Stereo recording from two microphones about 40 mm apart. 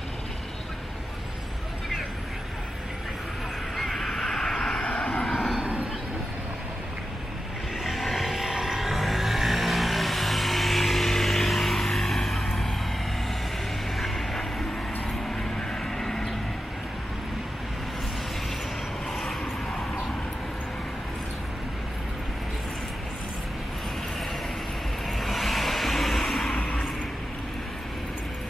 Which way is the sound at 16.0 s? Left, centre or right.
Centre.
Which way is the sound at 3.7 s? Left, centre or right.
Centre.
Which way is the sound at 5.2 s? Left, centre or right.
Centre.